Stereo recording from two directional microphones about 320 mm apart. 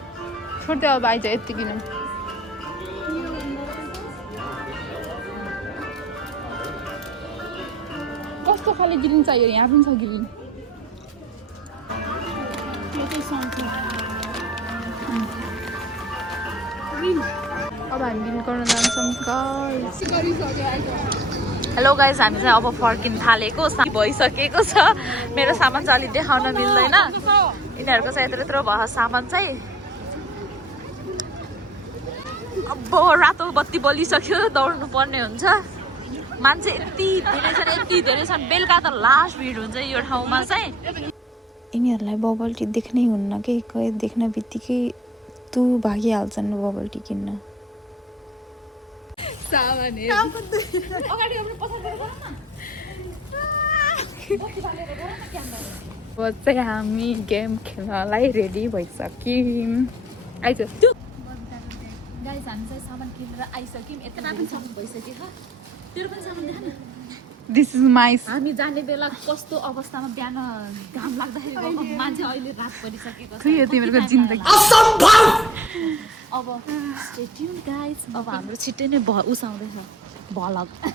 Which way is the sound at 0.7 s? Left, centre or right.
Centre.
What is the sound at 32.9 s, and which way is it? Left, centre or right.
Speech, centre.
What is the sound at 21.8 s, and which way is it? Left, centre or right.
Speech, centre.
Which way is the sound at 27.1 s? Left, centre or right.
Right.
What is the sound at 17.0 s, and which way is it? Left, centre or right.
Speech, centre.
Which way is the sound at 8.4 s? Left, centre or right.
Right.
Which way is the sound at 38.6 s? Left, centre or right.
Centre.